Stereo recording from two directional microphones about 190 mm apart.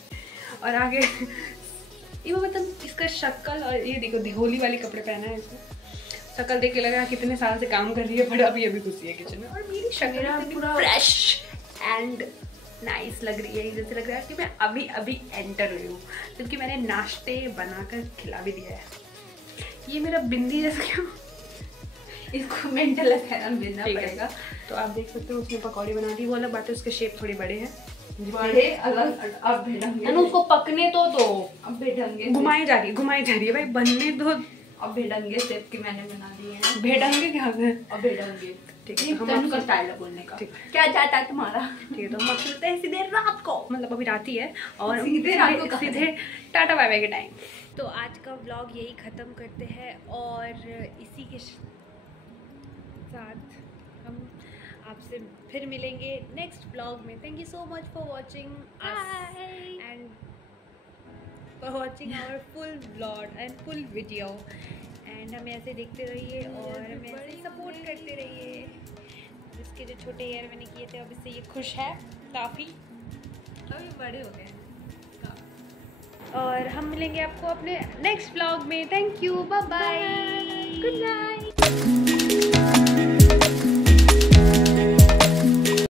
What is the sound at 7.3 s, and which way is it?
A woman's voice, 25° right (ahead or behind).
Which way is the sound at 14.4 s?
15° right (ahead or behind).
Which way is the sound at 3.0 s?
25° right (ahead or behind).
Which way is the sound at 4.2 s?
40° right (ahead or behind).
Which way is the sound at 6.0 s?
25° right (ahead or behind).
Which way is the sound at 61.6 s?
15° right (ahead or behind).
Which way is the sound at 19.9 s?
15° right (ahead or behind).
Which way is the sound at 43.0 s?
5° right (ahead or behind).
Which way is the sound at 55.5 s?
15° right (ahead or behind).